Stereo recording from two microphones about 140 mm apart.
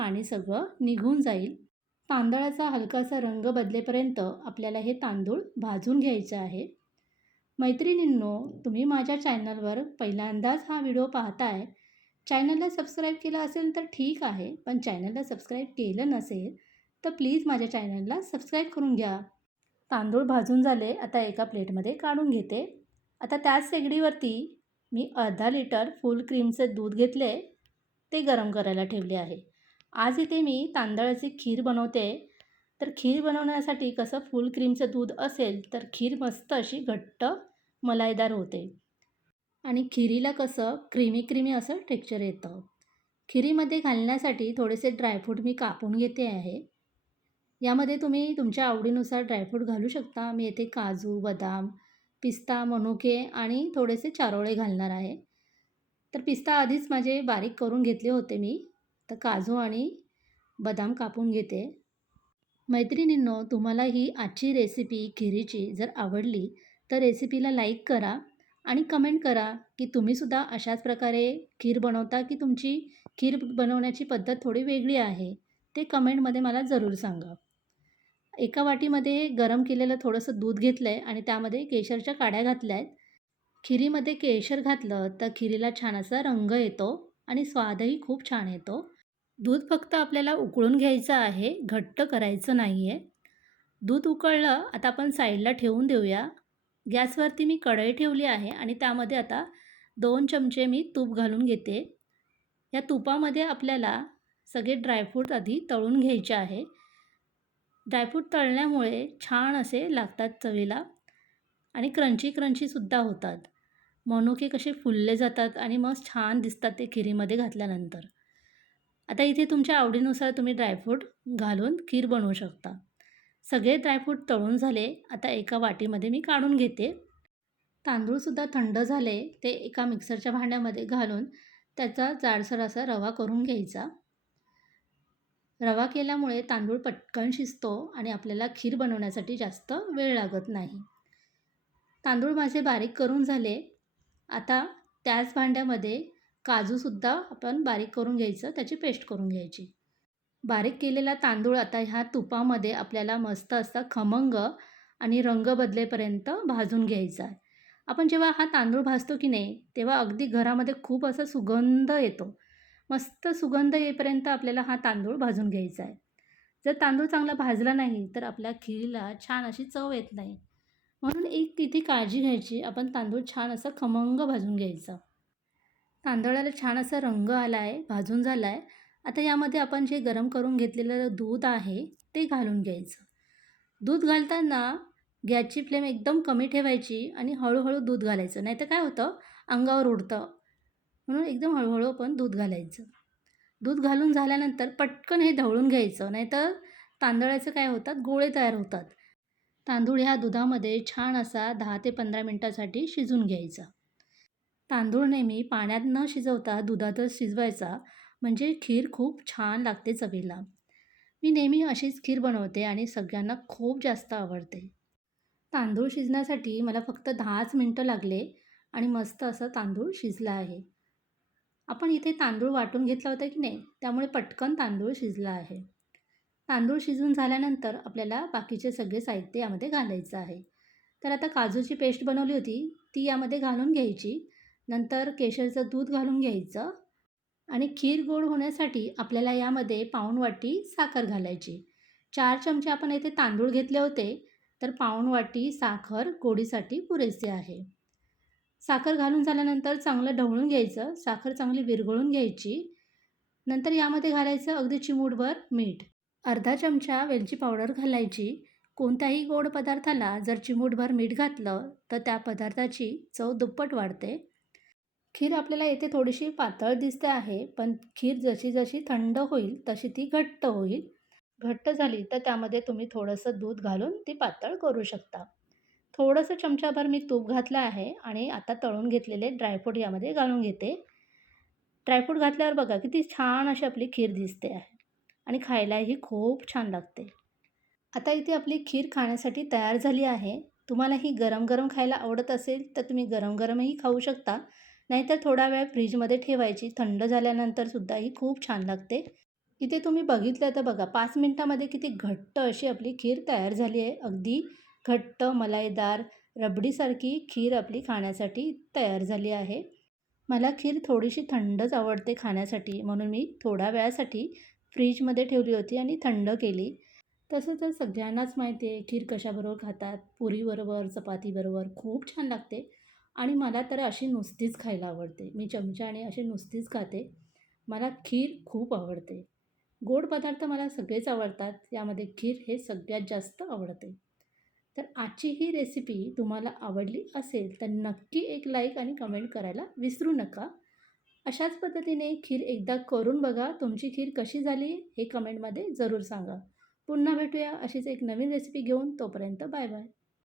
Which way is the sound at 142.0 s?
25° right (ahead or behind).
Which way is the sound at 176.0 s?
30° right (ahead or behind).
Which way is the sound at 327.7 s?
30° right (ahead or behind).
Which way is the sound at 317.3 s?
30° right (ahead or behind).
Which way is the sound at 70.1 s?
30° right (ahead or behind).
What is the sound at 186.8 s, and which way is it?
A woman's voice, 30° right (ahead or behind).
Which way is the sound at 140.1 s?
30° right (ahead or behind).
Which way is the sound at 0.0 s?
35° right (ahead or behind).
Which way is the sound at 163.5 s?
20° right (ahead or behind).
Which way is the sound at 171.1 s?
30° right (ahead or behind).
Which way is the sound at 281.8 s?
15° right (ahead or behind).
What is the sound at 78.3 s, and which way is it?
A woman's voice, 30° right (ahead or behind).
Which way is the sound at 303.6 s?
25° right (ahead or behind).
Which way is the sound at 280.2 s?
15° right (ahead or behind).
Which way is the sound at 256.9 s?
30° right (ahead or behind).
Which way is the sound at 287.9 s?
30° right (ahead or behind).